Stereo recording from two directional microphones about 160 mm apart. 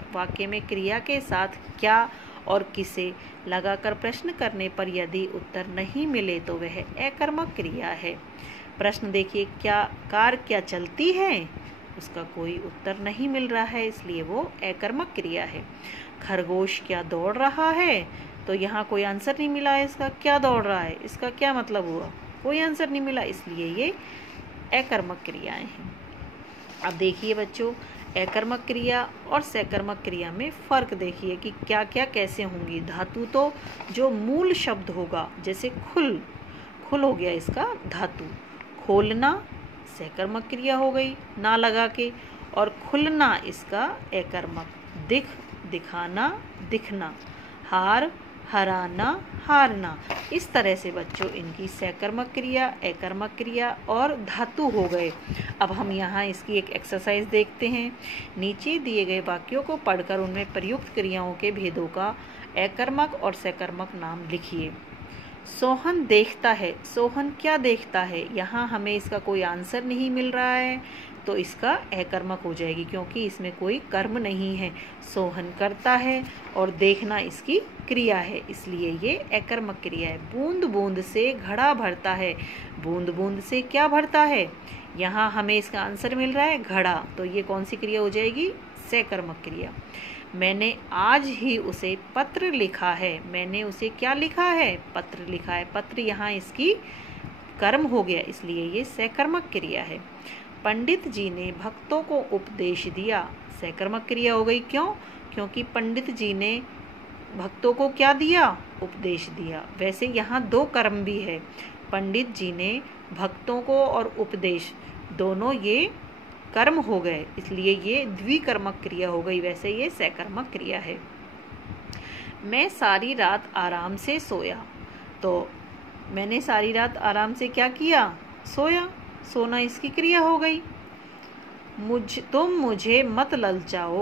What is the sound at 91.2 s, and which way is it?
Speech, 40° right (ahead or behind).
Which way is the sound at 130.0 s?
15° right (ahead or behind).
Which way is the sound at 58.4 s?
45° right (ahead or behind).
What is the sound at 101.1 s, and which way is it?
A woman's voice, 40° right (ahead or behind).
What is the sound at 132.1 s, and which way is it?
Speech, 15° right (ahead or behind).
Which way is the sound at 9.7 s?
15° right (ahead or behind).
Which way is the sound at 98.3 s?
45° right (ahead or behind).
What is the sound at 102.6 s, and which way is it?
Speech, 40° right (ahead or behind).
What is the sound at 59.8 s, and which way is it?
A woman's voice, 5° right (ahead or behind).